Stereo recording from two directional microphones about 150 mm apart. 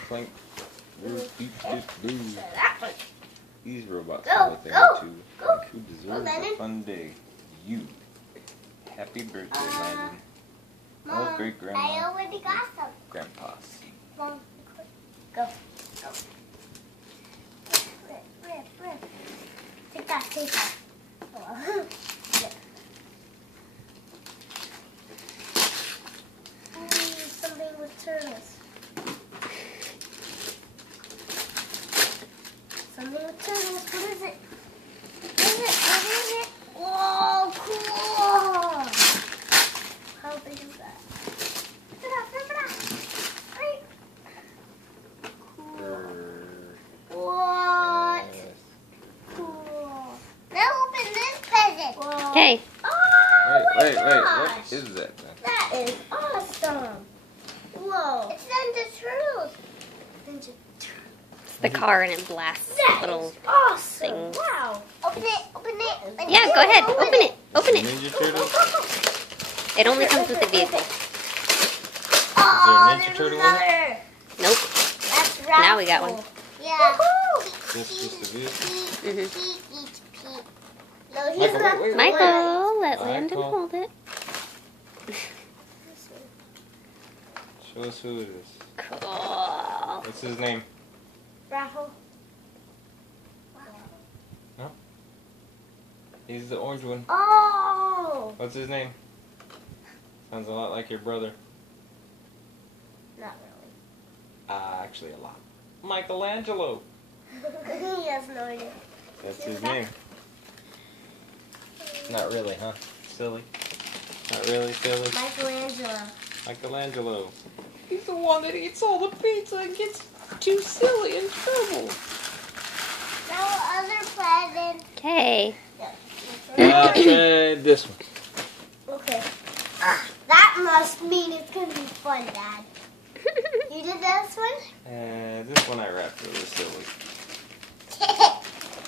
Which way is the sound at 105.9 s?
50° left (ahead or behind).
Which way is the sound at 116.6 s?
50° left (ahead or behind).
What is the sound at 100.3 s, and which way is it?
Speech, 50° left (ahead or behind).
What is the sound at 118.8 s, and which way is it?
Speech, 45° left (ahead or behind).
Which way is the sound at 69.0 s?
5° right (ahead or behind).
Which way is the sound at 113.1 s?
45° left (ahead or behind).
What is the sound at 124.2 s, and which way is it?
A child's voice, 10° left (ahead or behind).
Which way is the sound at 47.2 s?
10° right (ahead or behind).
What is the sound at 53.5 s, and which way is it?
Speech, 25° left (ahead or behind).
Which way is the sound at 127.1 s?
40° left (ahead or behind).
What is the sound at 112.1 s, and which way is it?
Speech, 35° left (ahead or behind).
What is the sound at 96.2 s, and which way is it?
Speech, 50° left (ahead or behind).